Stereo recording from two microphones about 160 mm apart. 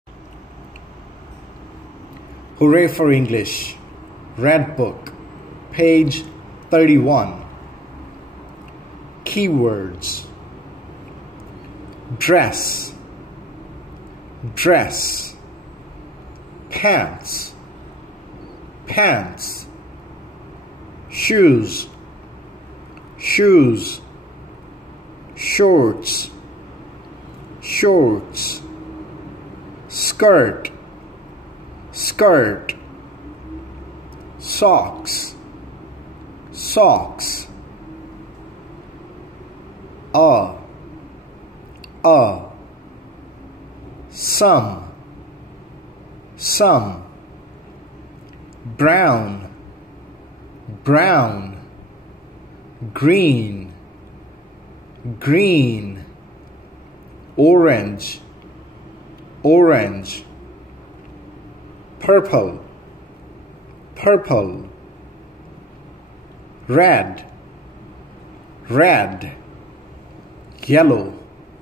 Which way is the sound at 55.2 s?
70° left (ahead or behind).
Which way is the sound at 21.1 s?
65° left (ahead or behind).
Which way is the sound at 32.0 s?
70° left (ahead or behind).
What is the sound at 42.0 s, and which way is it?
Speech, 65° left (ahead or behind).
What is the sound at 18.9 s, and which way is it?
Speech, 65° left (ahead or behind).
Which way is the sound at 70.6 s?
70° left (ahead or behind).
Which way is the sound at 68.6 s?
65° left (ahead or behind).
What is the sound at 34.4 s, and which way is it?
Speech, 65° left (ahead or behind).